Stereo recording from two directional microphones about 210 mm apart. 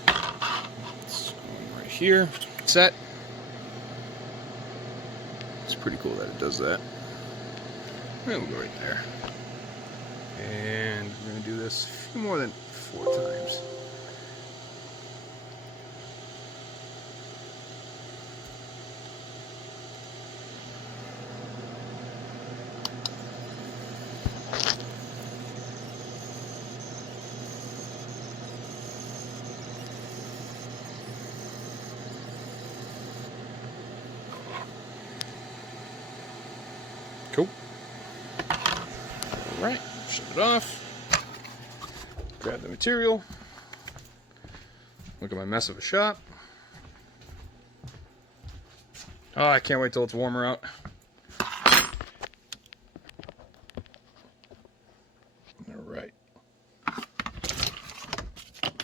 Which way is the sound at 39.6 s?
20° left (ahead or behind).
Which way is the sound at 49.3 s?
25° left (ahead or behind).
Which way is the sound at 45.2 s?
15° left (ahead or behind).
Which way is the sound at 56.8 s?
5° left (ahead or behind).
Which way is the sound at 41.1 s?
50° left (ahead or behind).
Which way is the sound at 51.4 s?
5° left (ahead or behind).